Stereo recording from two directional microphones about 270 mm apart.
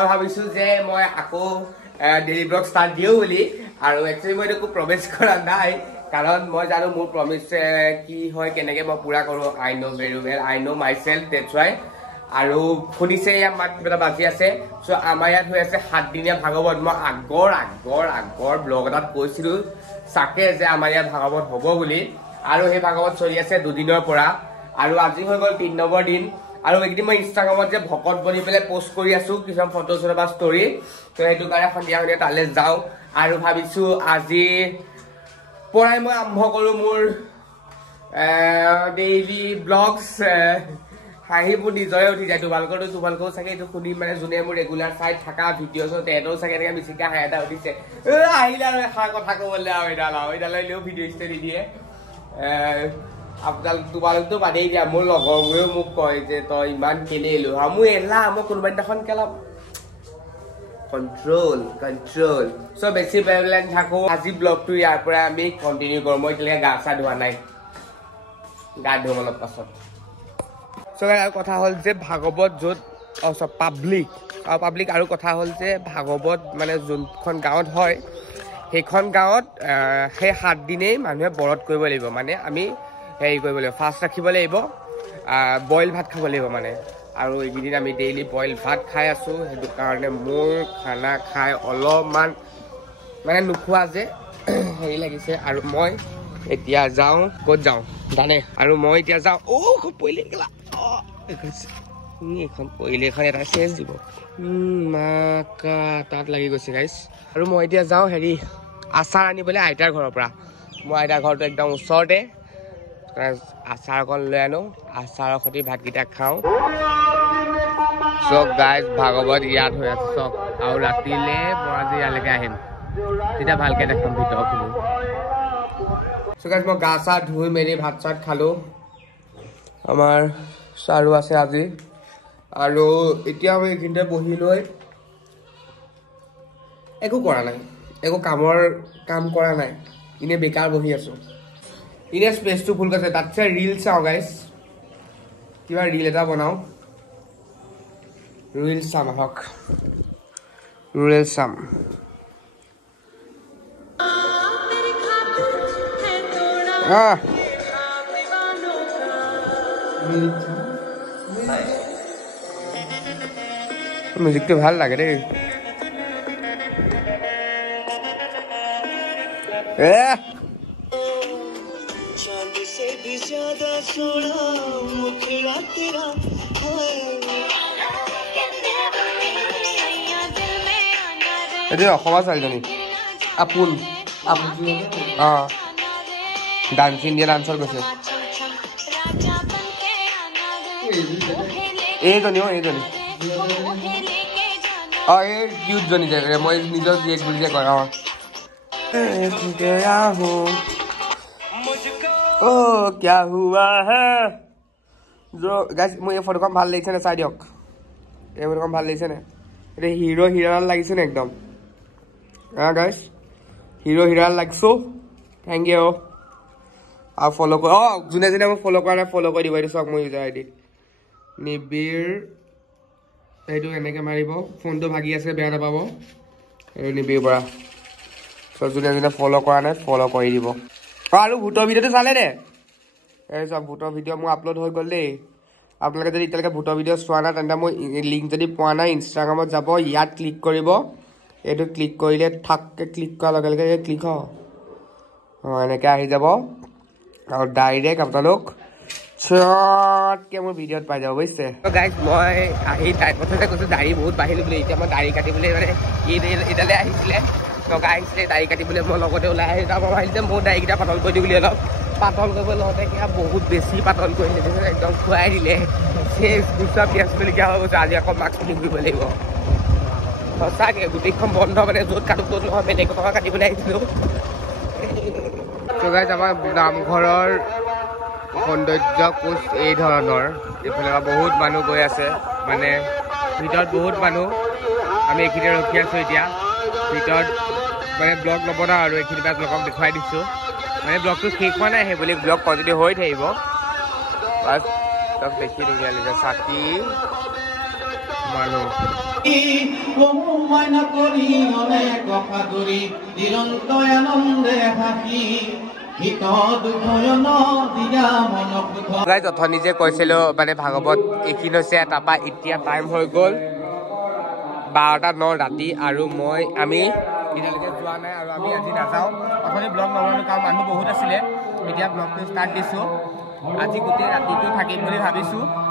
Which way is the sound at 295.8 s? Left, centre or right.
Centre.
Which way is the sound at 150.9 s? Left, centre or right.
Centre.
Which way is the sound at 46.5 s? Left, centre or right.
Centre.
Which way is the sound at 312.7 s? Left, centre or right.
Centre.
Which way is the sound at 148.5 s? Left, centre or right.
Centre.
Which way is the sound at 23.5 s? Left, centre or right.
Centre.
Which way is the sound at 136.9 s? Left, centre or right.
Centre.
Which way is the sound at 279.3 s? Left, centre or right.
Centre.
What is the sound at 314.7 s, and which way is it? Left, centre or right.
A man's voice, centre.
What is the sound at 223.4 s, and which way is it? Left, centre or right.
A man's voice, centre.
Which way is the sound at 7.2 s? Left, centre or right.
Centre.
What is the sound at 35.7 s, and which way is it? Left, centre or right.
Speech, centre.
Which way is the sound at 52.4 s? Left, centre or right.
Centre.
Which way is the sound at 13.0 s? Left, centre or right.
Centre.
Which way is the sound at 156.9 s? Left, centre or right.
Centre.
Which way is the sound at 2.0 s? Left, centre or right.
Centre.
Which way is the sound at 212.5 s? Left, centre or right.
Centre.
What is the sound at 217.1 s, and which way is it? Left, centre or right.
A man's voice, centre.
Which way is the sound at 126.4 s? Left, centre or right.
Centre.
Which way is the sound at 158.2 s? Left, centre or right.
Centre.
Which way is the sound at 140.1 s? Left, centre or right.
Centre.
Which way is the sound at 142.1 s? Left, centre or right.
Centre.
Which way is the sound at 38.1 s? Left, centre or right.
Centre.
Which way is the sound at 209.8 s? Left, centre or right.
Centre.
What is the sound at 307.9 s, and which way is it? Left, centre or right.
A man's voice, centre.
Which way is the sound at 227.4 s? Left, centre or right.
Left.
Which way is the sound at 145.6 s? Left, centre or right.
Centre.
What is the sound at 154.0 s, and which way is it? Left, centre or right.
Music, centre.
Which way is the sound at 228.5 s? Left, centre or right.
Centre.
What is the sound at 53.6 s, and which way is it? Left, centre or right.
A man's voice, centre.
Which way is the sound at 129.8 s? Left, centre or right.
Left.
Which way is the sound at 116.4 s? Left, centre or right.
Centre.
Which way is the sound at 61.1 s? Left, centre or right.
Centre.